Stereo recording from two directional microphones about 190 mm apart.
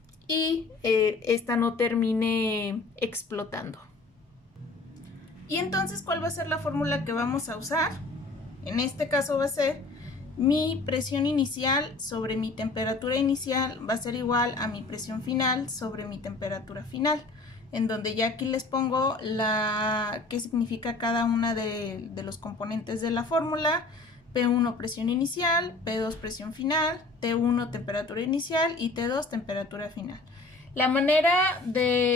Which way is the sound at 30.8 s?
10° left (ahead or behind).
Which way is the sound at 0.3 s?
20° left (ahead or behind).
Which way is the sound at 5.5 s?
15° left (ahead or behind).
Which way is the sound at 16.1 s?
20° left (ahead or behind).